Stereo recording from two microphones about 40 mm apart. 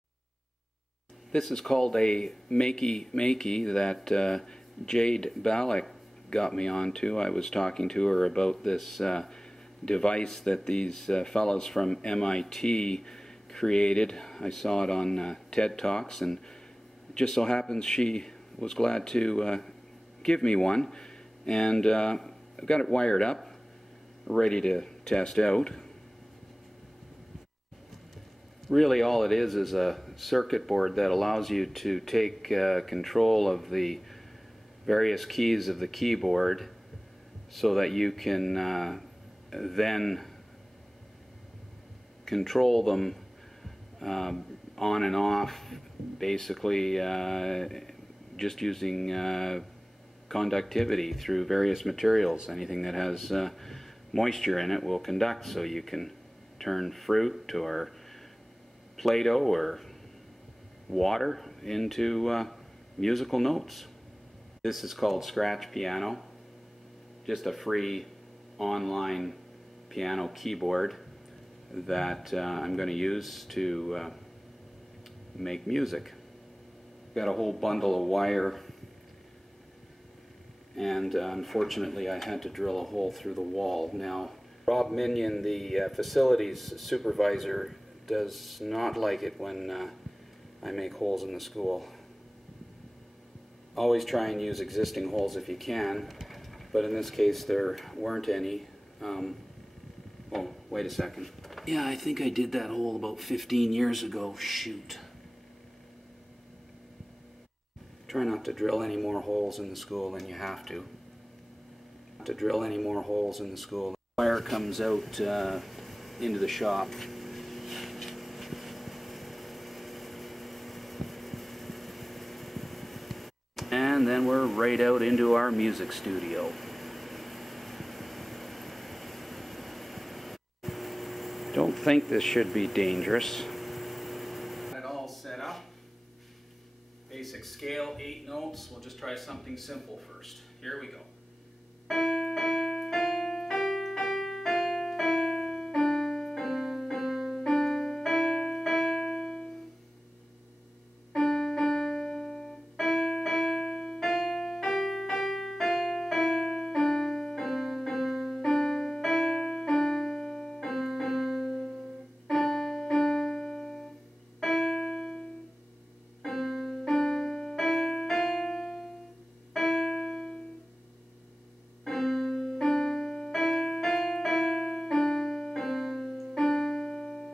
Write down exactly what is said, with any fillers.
This is called a makey makey that uh, Jade Ballack got me onto. I was talking to her about this uh, device that these uh, fellows from M I T created. I saw it on uh, TED Talks, and it just so happens she was glad to uh, give me one, and uh, I've got it wired up, ready to test out. Really all it is is a circuit board that allows you to take uh, control of the various keys of the keyboard so that you can uh, then control them um, on and off, basically uh, just using uh, conductivity through various materials. Anything that has uh, moisture in it will conduct, so you can turn fruit or Play-Doh or water into uh, musical notes. This is called Scratch Piano, just a free online piano keyboard that uh, I'm going to use to uh, make music. Got a whole bundle of wire, and uh, unfortunately I had to drill a hole through the wall. Now, Rob Minion, the uh, facilities supervisor, does not like it when uh, I make holes in the school. Always try and use existing holes if you can, but in this case there weren't any. Um, oh, wait a second. Yeah, I think I did that hole about fifteen years ago. Shoot. Try not to drill any more holes in the school than you have to. To drill any more holes in the school. The wire comes out uh, into the shop. And then we're right out into our music studio. Don't think this should be dangerous. Got it all set up. Basic scale, eight notes. We'll just try something simple first. Here we go.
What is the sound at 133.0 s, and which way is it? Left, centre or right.
Air conditioning, centre.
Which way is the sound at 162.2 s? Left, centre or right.
Centre.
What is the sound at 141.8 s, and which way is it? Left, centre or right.
Keyboard, centre.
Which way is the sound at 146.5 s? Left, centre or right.
Centre.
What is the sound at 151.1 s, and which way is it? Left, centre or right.
Piano, centre.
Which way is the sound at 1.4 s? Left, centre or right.
Centre.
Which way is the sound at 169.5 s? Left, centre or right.
Centre.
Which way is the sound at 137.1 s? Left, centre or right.
Centre.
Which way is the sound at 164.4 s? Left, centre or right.
Centre.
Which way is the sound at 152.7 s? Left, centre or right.
Centre.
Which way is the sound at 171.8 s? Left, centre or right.
Centre.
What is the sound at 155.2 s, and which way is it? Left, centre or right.
Keyboard, centre.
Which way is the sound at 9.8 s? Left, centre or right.
Left.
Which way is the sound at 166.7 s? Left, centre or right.
Centre.